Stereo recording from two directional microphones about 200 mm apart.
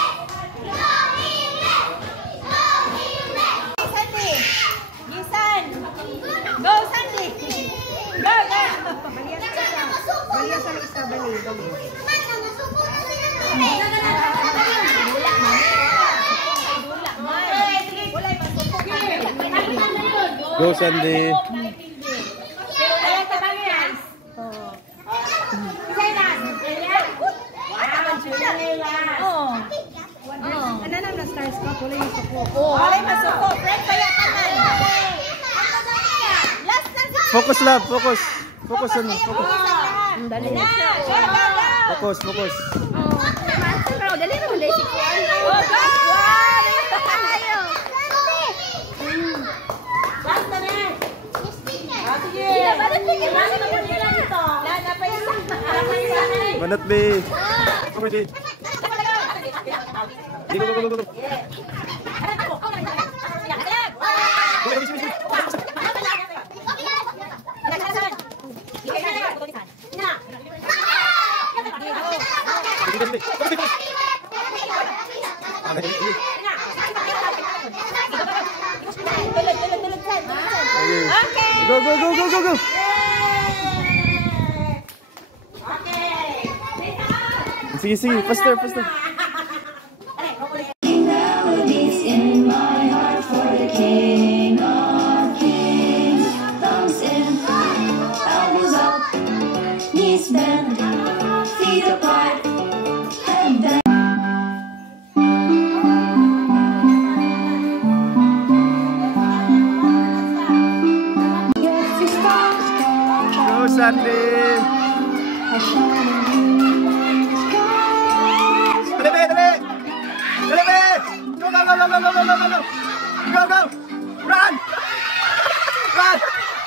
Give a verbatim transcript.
Sandy. You San. Go Sandy. Go go. Balian sa isa. Balian sa isa. Bali. Bali. Mana masuko na sila. Wala man. Wala man. Wala masuko. Go Sandy. Focus love, focus. Focus on, focus. Dali na. Focus, focus. Oh, dali na muli si Kuan. Oh, go. Tayo. Basta na. Ah, sige. Banat B. Banat B dito. Lana pa isa. Banat B. Ready. Go, go, go, go, go. Go, go, go, go, go, go. Sige, sige, faster, faster. Sandy. Dali, dali. Dali, dali. Go, go, go, go, go, go, go, go. Go, go. Run. Run.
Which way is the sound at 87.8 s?
10° left (ahead or behind).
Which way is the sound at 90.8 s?
45° right (ahead or behind).